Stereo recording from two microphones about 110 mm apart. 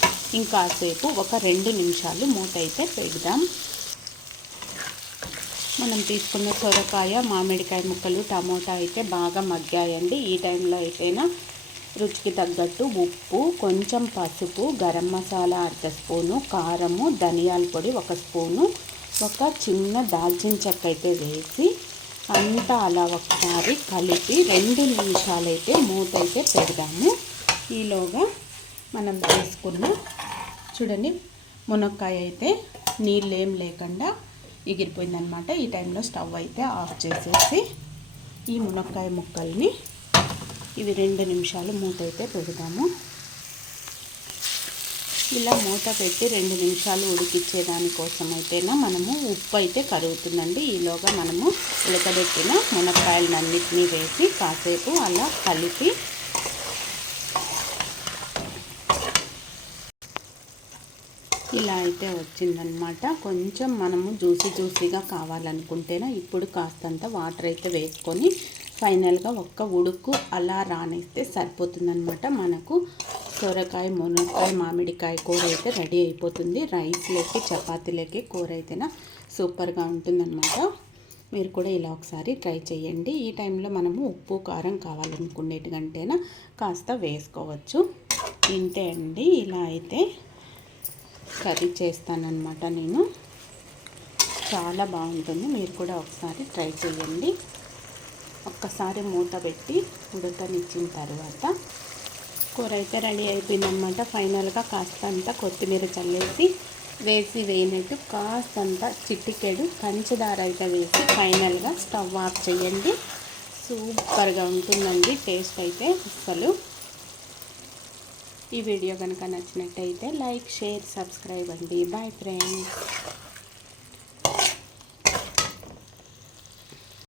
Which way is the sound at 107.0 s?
30° left (ahead or behind).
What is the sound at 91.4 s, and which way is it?
Speech, 40° left (ahead or behind).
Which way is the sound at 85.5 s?
40° left (ahead or behind).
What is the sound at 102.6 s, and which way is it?
Speech, 40° left (ahead or behind).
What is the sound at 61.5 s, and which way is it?
Speech, 35° left (ahead or behind).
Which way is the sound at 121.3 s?
30° left (ahead or behind).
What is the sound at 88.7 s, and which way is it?
Speech, 55° left (ahead or behind).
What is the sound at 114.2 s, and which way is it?
Stir, 40° left (ahead or behind).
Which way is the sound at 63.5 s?
30° left (ahead or behind).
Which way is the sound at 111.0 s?
40° left (ahead or behind).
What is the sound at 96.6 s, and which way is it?
Speech, 25° left (ahead or behind).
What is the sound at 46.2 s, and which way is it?
Frying, 35° left (ahead or behind).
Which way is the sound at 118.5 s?
20° left (ahead or behind).